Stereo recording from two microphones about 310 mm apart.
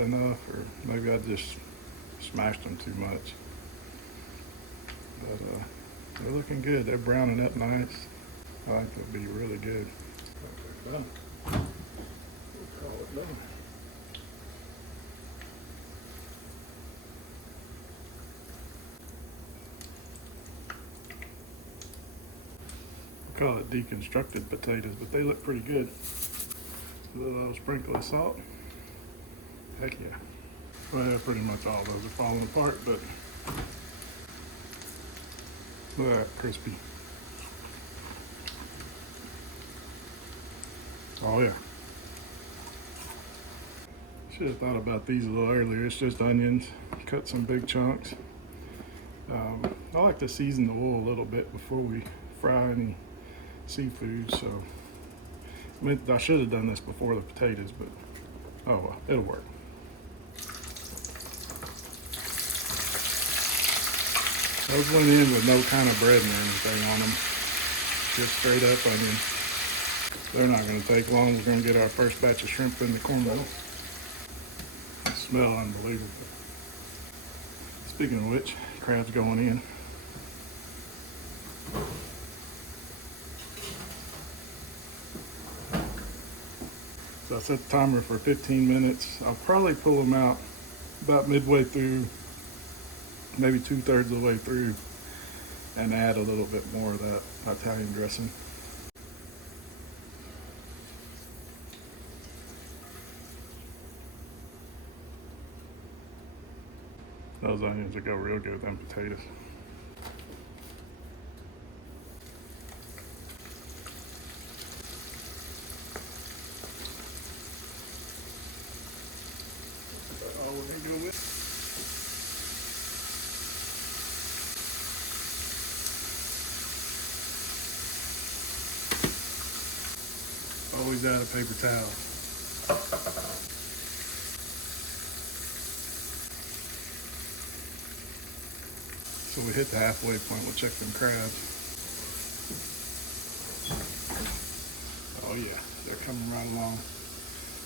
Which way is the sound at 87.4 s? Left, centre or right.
Right.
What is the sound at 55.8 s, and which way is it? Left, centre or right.
Speech, right.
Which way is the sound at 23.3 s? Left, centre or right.
Right.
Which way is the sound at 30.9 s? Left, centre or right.
Right.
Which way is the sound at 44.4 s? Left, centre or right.
Right.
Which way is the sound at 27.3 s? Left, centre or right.
Right.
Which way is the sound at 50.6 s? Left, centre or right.
Right.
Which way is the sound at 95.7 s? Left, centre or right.
Right.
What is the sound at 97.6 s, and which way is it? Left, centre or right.
Speech, right.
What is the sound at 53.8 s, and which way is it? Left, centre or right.
Speech, right.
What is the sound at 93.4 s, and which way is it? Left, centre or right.
Speech, right.